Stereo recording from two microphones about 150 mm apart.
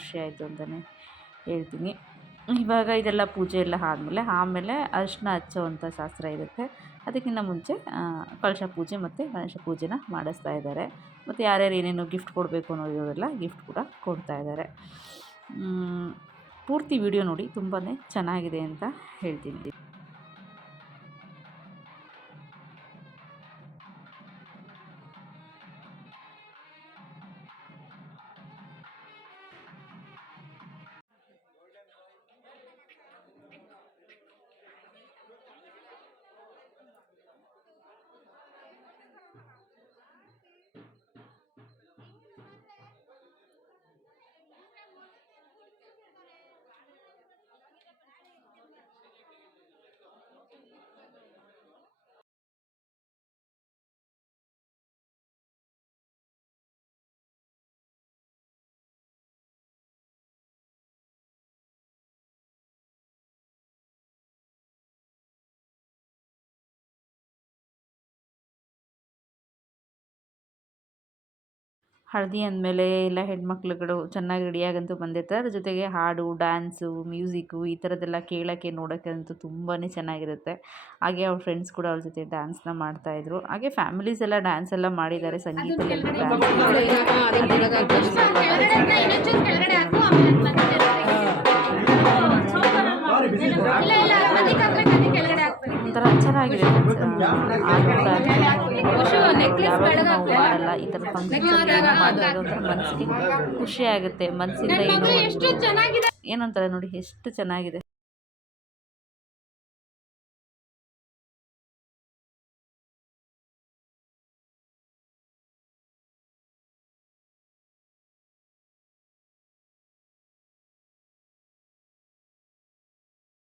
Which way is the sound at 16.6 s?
10° right (ahead or behind).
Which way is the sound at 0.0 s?
5° right (ahead or behind).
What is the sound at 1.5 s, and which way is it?
A woman's voice, 10° right (ahead or behind).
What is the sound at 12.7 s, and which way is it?
Speech, 25° right (ahead or behind).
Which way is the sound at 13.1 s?
10° right (ahead or behind).